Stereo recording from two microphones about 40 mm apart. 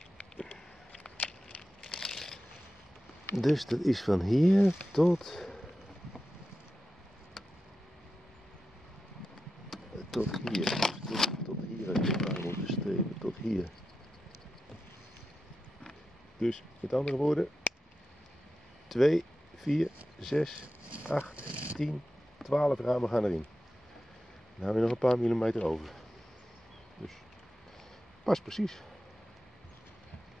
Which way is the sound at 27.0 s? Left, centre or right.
Left.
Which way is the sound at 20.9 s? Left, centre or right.
Right.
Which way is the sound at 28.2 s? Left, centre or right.
Centre.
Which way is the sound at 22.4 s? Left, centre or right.
Centre.